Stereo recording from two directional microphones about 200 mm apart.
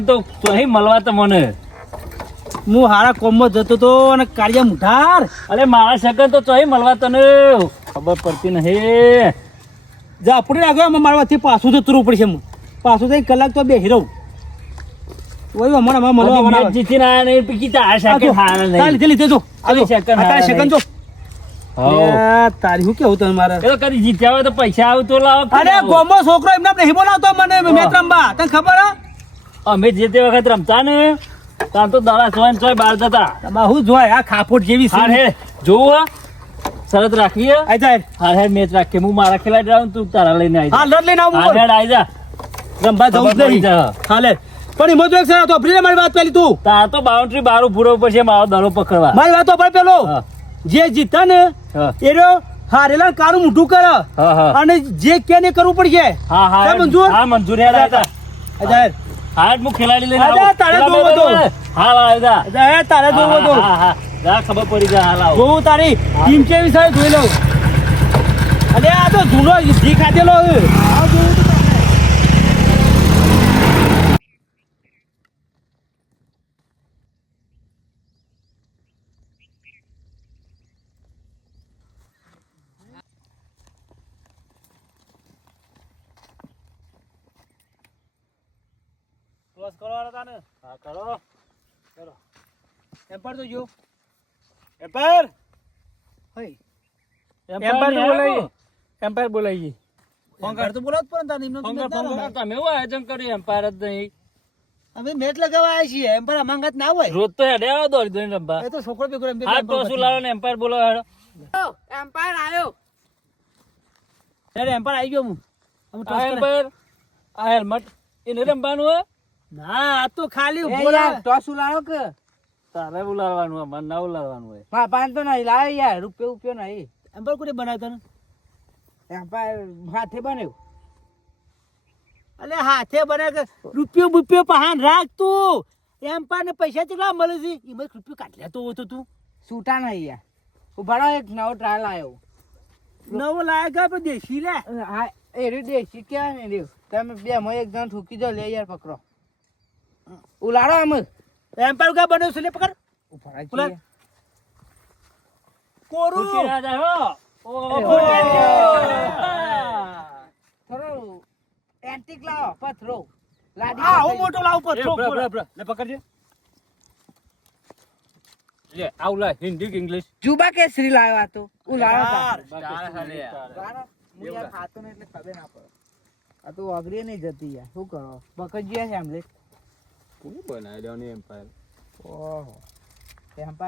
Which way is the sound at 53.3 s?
20° left (ahead or behind).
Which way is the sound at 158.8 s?
Centre (ahead or behind).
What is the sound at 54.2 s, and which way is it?
Speech, 50° left (ahead or behind).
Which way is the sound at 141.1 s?
Centre (ahead or behind).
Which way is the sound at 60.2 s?
Centre (ahead or behind).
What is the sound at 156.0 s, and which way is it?
Speech, centre (ahead or behind).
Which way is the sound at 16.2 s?
30° left (ahead or behind).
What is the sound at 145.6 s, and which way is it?
Speech, centre (ahead or behind).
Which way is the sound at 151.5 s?
Centre (ahead or behind).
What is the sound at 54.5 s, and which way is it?
Speech, centre (ahead or behind).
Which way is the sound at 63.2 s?
50° left (ahead or behind).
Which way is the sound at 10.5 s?
40° left (ahead or behind).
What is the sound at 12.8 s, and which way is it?
Speech, 40° left (ahead or behind).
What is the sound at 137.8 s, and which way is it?
Speech, centre (ahead or behind).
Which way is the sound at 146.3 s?
35° left (ahead or behind).